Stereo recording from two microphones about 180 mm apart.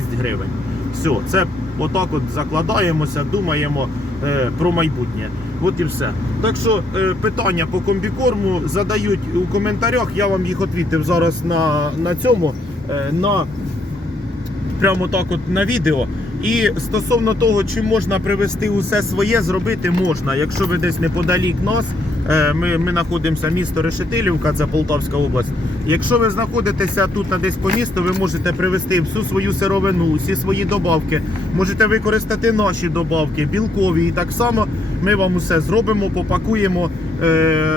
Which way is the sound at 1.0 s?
20° right (ahead or behind).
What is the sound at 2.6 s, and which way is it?
Speech, 20° right (ahead or behind).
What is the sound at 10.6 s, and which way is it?
Speech, 20° right (ahead or behind).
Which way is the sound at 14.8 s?
15° right (ahead or behind).